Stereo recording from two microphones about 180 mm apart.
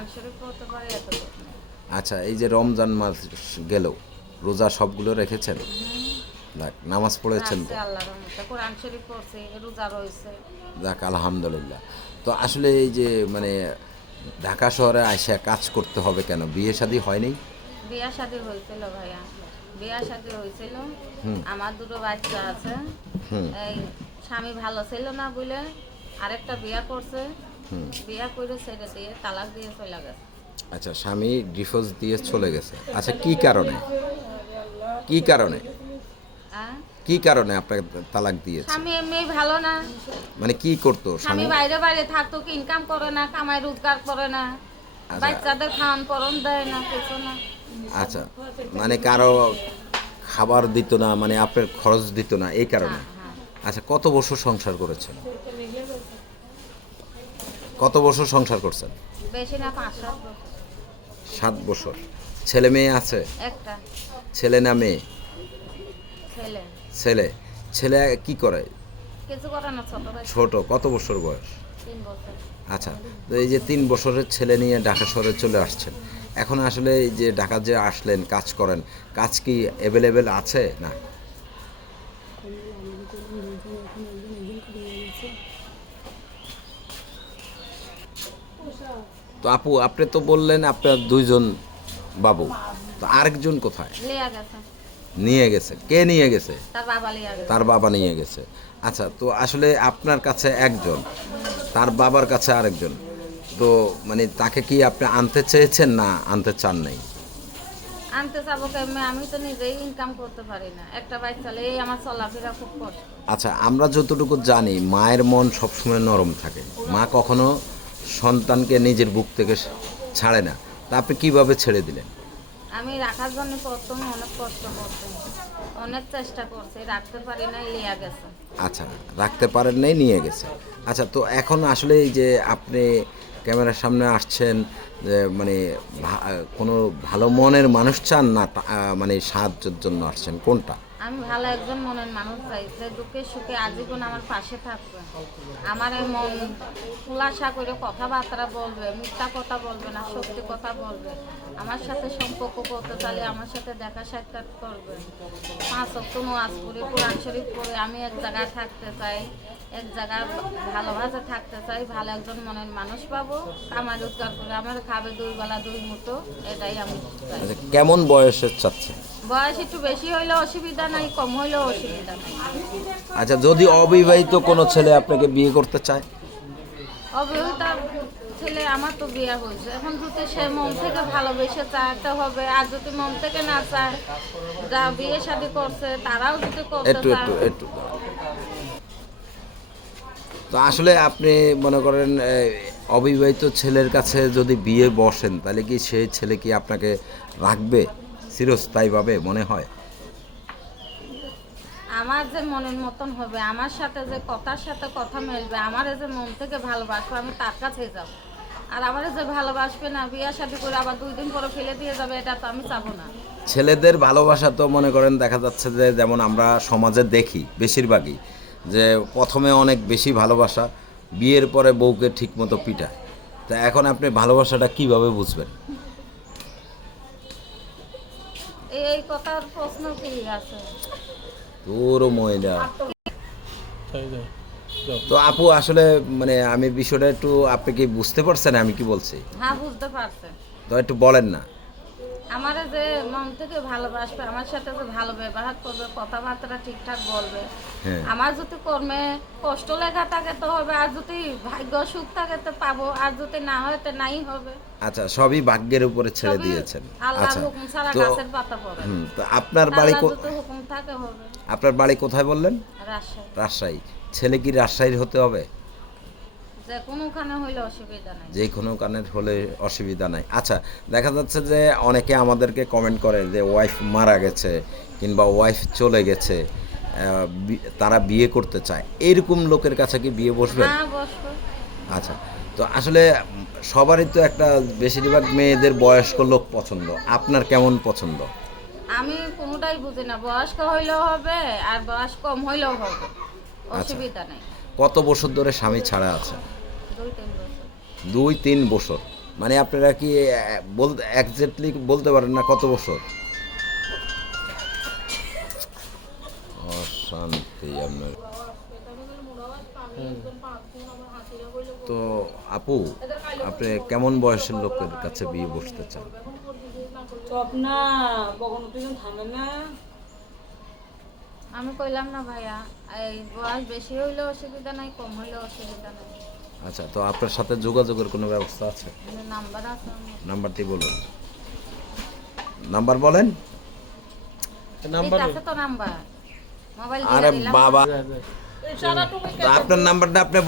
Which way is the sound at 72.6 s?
55° left (ahead or behind).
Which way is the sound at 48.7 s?
55° left (ahead or behind).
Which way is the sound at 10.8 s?
40° left (ahead or behind).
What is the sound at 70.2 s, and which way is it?
Speech, 60° left (ahead or behind).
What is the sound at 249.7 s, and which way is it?
A woman's voice, 5° right (ahead or behind).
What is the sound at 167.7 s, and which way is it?
A man's voice, 50° left (ahead or behind).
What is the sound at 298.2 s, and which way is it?
Speech, 60° left (ahead or behind).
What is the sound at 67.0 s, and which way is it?
Speech, 60° left (ahead or behind).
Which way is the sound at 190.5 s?
55° left (ahead or behind).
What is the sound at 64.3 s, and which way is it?
Speech, 60° left (ahead or behind).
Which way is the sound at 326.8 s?
55° left (ahead or behind).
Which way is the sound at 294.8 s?
55° left (ahead or behind).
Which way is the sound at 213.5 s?
55° left (ahead or behind).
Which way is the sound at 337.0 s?
45° left (ahead or behind).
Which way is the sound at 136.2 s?
60° left (ahead or behind).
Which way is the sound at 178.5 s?
5° right (ahead or behind).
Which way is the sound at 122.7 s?
5° right (ahead or behind).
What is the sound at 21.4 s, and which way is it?
Speech, 5° right (ahead or behind).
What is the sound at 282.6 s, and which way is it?
A man's voice, 60° left (ahead or behind).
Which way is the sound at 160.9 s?
5° right (ahead or behind).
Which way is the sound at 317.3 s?
25° right (ahead or behind).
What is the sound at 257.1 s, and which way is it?
Speech, 50° left (ahead or behind).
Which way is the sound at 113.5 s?
55° left (ahead or behind).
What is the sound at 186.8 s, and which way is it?
Speech, 55° left (ahead or behind).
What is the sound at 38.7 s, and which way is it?
A woman's voice, 5° right (ahead or behind).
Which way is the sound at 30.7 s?
45° left (ahead or behind).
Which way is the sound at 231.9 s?
55° left (ahead or behind).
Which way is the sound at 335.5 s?
10° right (ahead or behind).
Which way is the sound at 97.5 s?
55° left (ahead or behind).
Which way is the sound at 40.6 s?
55° left (ahead or behind).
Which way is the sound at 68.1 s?
60° left (ahead or behind).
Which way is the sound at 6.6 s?
45° left (ahead or behind).